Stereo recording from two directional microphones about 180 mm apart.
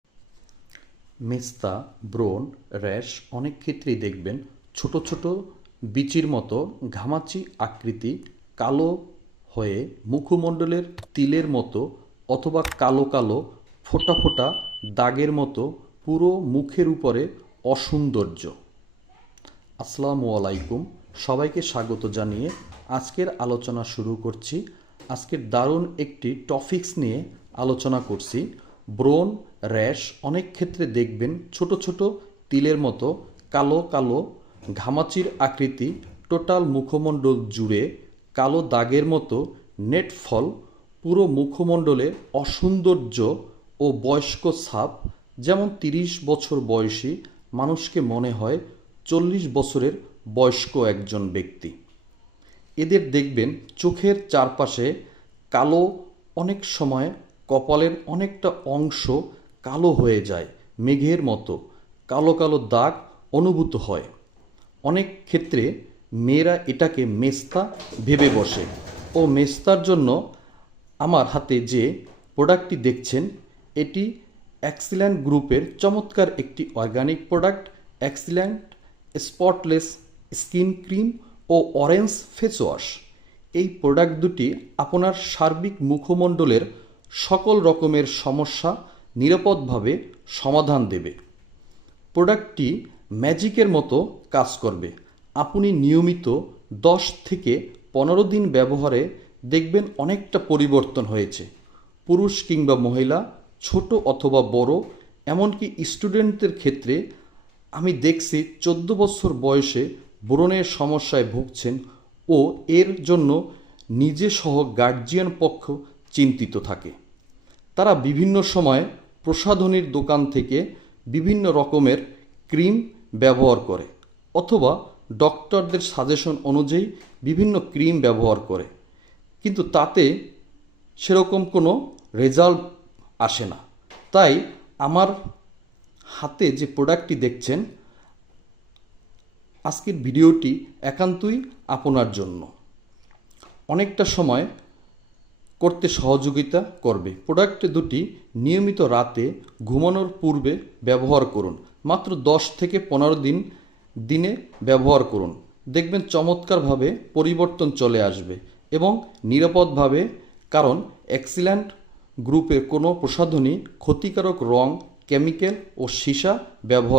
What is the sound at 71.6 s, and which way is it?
Speech, 25° right (ahead or behind).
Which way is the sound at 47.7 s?
25° right (ahead or behind).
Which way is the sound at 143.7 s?
25° right (ahead or behind).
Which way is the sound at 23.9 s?
25° right (ahead or behind).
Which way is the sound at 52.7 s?
20° right (ahead or behind).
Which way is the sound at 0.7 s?
20° right (ahead or behind).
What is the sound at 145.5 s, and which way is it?
A man's voice, 25° right (ahead or behind).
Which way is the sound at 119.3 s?
25° right (ahead or behind).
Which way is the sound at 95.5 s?
25° right (ahead or behind).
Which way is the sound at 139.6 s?
25° right (ahead or behind).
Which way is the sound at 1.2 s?
20° right (ahead or behind).